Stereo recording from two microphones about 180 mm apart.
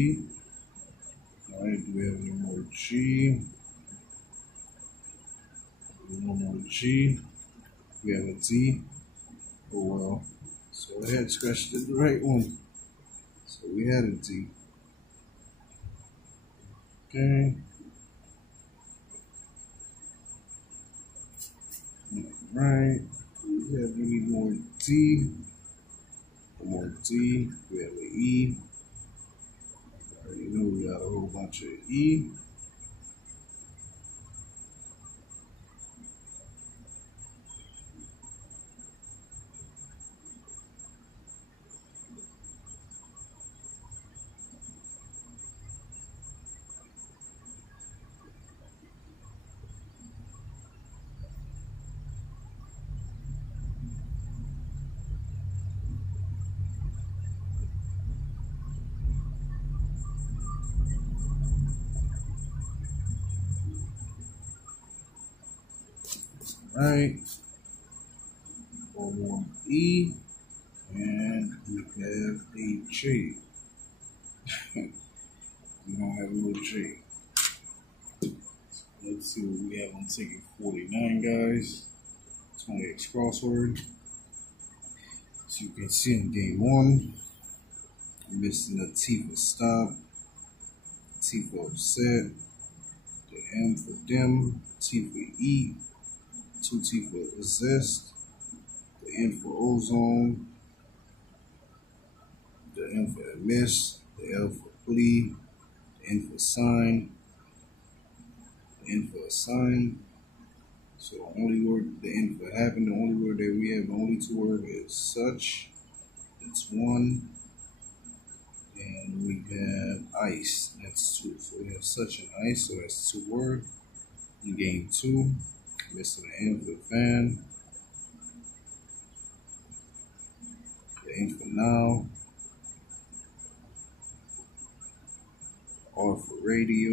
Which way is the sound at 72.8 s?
65° left (ahead or behind).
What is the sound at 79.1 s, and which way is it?
Speech, 40° left (ahead or behind).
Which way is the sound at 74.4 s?
65° left (ahead or behind).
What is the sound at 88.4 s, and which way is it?
Speech, 65° left (ahead or behind).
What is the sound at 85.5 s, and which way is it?
Speech, 50° left (ahead or behind).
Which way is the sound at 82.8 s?
55° left (ahead or behind).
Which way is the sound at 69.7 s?
65° left (ahead or behind).